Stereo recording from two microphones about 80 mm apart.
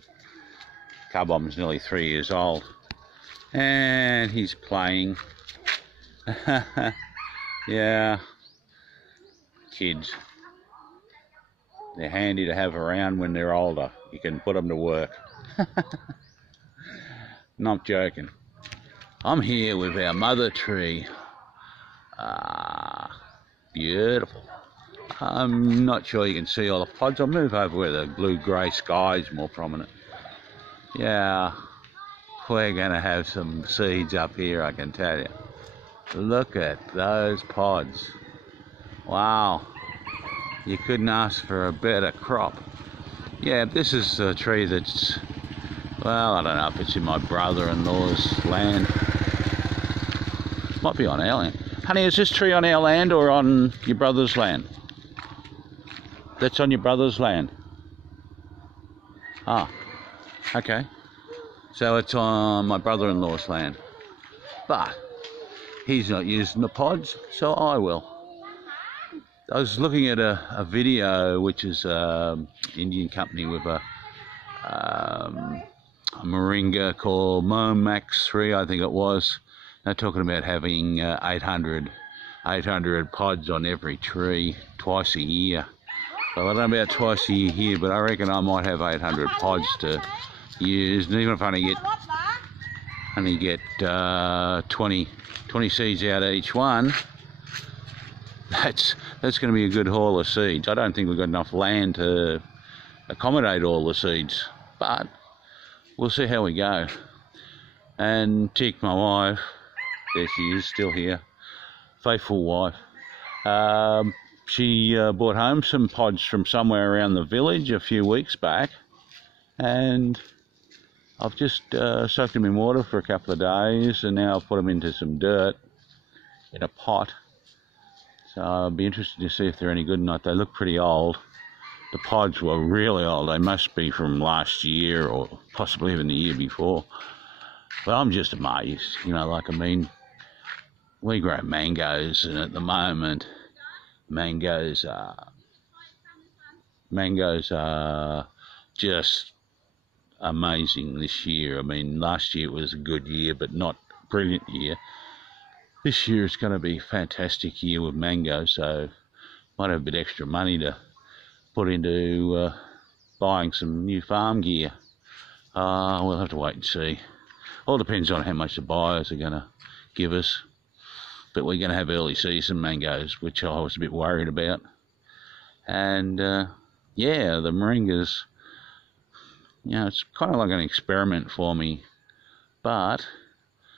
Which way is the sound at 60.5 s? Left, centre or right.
Centre.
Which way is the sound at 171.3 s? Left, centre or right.
Centre.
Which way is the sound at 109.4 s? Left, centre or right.
Centre.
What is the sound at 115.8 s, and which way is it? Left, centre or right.
Speech, right.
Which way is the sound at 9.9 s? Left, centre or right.
Centre.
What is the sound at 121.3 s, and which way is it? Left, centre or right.
Speech, right.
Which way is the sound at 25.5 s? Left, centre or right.
Centre.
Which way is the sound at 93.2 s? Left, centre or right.
Centre.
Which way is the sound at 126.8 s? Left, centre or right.
Right.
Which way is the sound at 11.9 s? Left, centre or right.
Centre.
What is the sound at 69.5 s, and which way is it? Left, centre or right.
Speech, right.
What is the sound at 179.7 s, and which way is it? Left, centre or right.
Speech, centre.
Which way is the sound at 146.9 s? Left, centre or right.
Right.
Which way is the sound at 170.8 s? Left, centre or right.
Centre.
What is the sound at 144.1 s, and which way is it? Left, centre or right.
Speech, centre.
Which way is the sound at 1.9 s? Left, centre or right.
Left.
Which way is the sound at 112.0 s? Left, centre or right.
Right.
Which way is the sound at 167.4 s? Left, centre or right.
Right.